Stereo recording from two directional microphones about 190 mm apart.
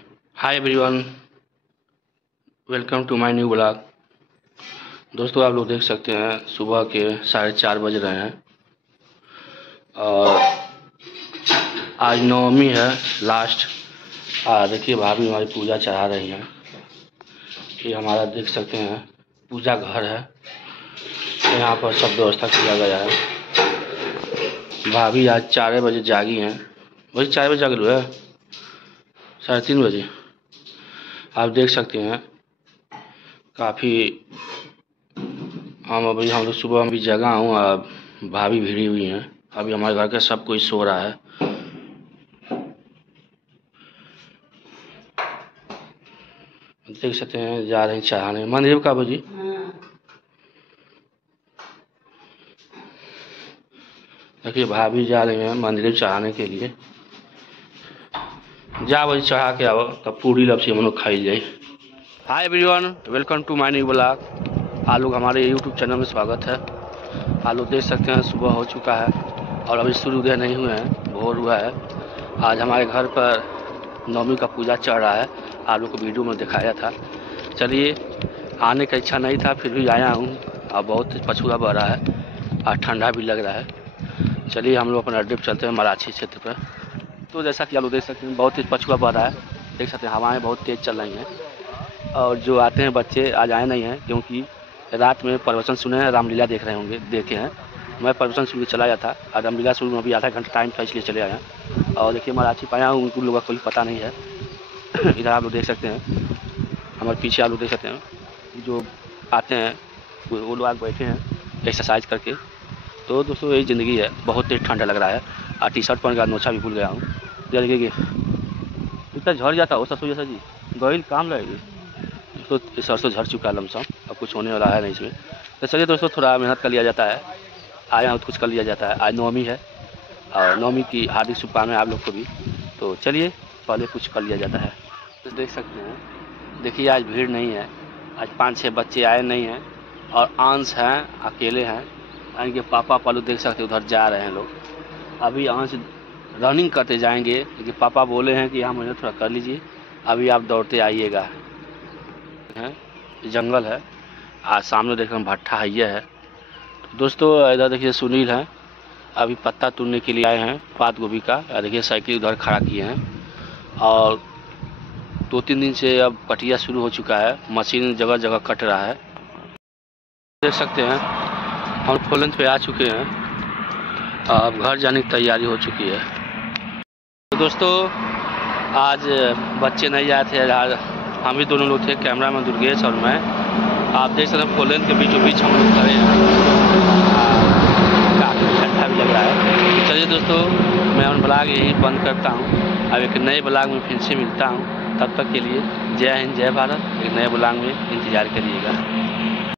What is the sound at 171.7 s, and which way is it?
Vehicle, 15° left (ahead or behind).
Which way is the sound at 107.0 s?
5° left (ahead or behind).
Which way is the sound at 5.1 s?
5° right (ahead or behind).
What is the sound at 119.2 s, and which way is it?
Speech, 5° left (ahead or behind).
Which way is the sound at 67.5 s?
10° left (ahead or behind).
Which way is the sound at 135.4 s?
10° left (ahead or behind).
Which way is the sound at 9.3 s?
10° right (ahead or behind).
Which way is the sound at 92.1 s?
5° left (ahead or behind).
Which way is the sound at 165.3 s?
5° left (ahead or behind).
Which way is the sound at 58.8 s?
5° right (ahead or behind).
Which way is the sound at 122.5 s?
10° left (ahead or behind).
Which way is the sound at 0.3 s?
5° right (ahead or behind).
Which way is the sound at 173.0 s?
40° left (ahead or behind).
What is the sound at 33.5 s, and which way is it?
A man's voice, centre (ahead or behind).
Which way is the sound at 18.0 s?
5° right (ahead or behind).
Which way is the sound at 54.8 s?
20° right (ahead or behind).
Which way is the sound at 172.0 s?
10° right (ahead or behind).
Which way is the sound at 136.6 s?
15° left (ahead or behind).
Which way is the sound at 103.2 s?
20° left (ahead or behind).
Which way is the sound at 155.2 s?
10° left (ahead or behind).